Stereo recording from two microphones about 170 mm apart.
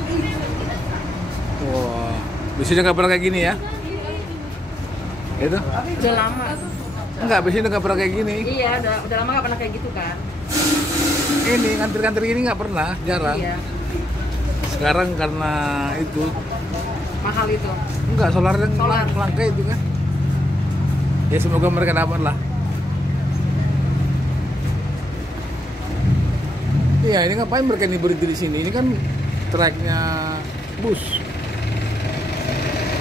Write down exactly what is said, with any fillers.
Wah, di sini nggak pernah kayak gini ya? Itu? Udah lama. Enggak, di sini nggak pernah kayak gini. Iya, udah udah lama nggak pernah kayak gitu kan. Ini ngantri-ngantri ini nggak pernah, jarang. Iya. Sekarang karena itu mahal itu. Enggak, solar yang Solar. langka itu kan. Ya semoga mereka dapat lah. Iya, ini ngapain mereka ini berhenti di sini? Ini kan tracknya bus.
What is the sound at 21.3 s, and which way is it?
Speech, 10° right (ahead or behind).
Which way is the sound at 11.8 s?
10° right (ahead or behind).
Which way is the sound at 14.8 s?
Centre (ahead or behind).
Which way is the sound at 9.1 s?
65° left (ahead or behind).